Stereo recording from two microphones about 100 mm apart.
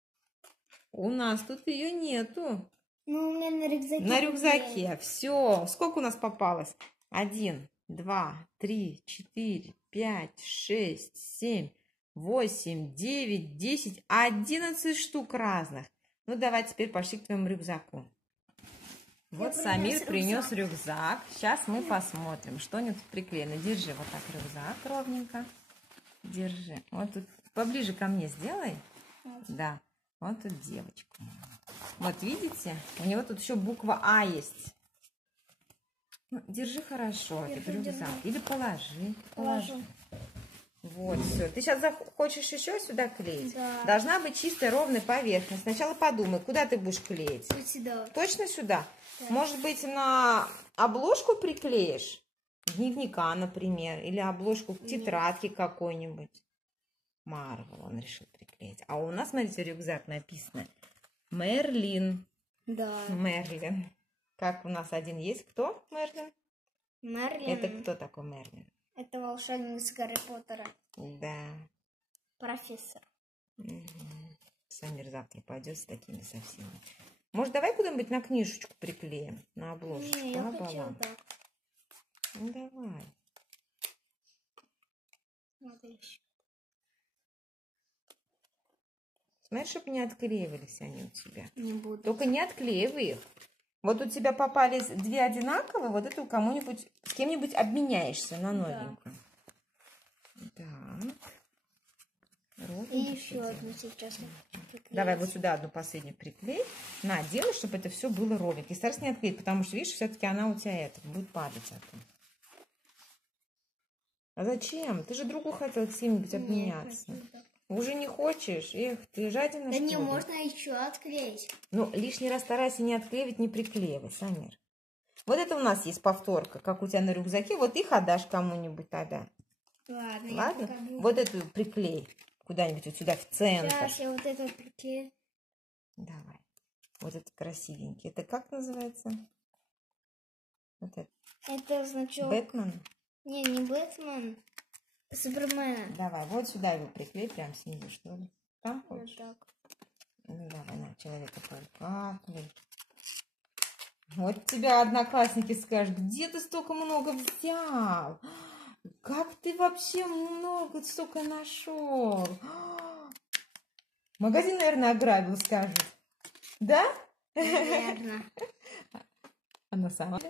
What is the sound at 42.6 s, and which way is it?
Speech, 20° left (ahead or behind).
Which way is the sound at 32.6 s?
20° left (ahead or behind).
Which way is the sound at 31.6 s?
35° right (ahead or behind).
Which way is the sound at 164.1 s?
35° left (ahead or behind).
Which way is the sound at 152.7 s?
35° right (ahead or behind).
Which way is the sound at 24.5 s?
20° left (ahead or behind).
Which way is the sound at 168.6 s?
50° left (ahead or behind).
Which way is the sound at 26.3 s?
5° left (ahead or behind).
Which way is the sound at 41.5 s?
15° left (ahead or behind).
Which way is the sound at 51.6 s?
20° left (ahead or behind).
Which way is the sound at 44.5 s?
5° left (ahead or behind).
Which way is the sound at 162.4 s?
45° left (ahead or behind).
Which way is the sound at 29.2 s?
55° right (ahead or behind).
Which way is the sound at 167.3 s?
50° left (ahead or behind).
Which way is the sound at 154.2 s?
55° left (ahead or behind).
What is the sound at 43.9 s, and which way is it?
Speech, 15° left (ahead or behind).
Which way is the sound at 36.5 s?
20° left (ahead or behind).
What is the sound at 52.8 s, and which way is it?
Speech, 5° left (ahead or behind).